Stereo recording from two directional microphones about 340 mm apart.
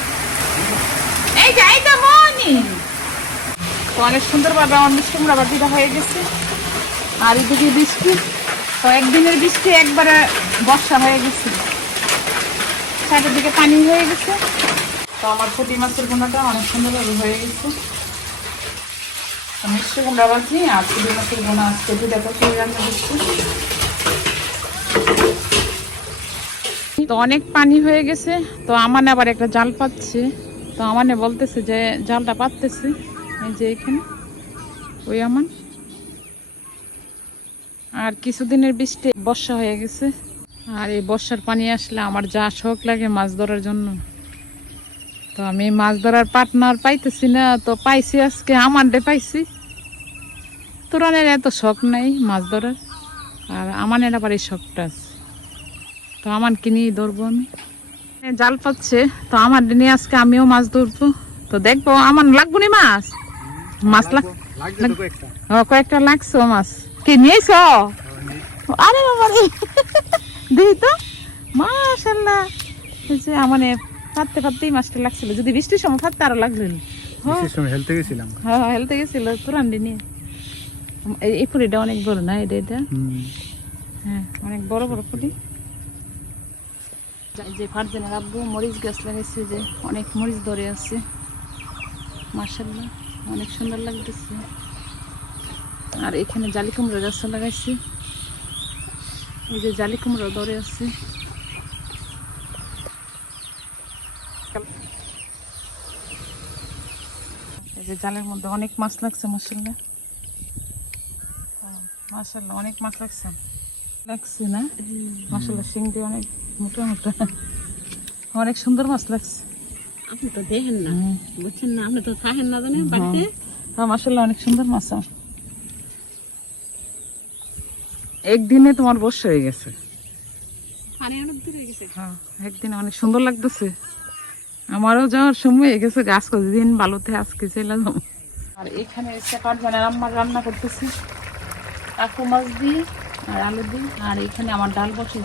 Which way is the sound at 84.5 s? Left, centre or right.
Centre.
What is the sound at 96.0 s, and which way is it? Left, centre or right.
Speech, centre.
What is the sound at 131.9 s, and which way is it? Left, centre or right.
Speech, centre.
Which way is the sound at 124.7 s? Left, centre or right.
Centre.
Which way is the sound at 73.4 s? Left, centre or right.
Centre.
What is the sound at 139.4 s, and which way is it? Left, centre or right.
Speech, centre.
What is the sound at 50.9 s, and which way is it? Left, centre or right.
Speech, centre.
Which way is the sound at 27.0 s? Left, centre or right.
Centre.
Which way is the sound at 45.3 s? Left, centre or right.
Centre.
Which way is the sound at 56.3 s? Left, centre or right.
Centre.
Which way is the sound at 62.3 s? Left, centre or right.
Centre.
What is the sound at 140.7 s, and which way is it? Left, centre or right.
Pour, centre.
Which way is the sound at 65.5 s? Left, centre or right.
Centre.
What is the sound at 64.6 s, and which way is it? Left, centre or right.
Speech, centre.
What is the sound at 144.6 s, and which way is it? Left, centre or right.
Speech, left.